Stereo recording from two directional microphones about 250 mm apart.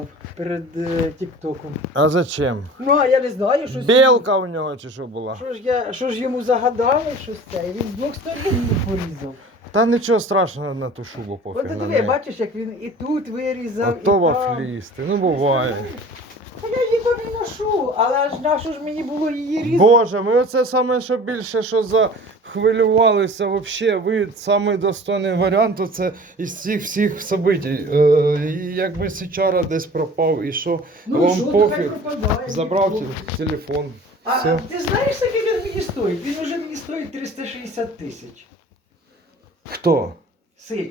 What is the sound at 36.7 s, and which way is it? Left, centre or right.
Speech, right.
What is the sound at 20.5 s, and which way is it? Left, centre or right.
Speech, right.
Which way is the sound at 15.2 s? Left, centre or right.
Right.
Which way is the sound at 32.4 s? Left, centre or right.
Right.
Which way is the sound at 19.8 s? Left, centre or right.
Right.